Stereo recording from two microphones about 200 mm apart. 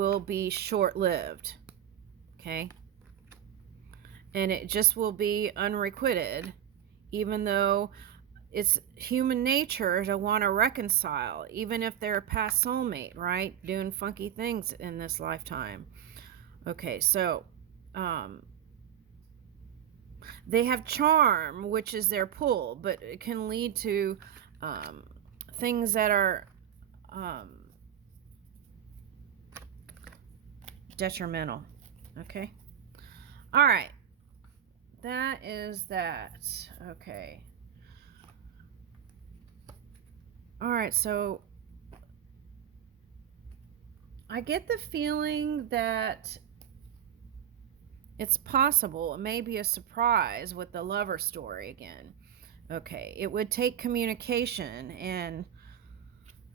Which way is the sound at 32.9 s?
50° right (ahead or behind).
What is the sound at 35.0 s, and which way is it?
Speech, 55° right (ahead or behind).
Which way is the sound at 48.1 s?
50° right (ahead or behind).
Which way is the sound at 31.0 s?
50° right (ahead or behind).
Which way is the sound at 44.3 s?
55° right (ahead or behind).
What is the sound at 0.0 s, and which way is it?
Speech, 50° right (ahead or behind).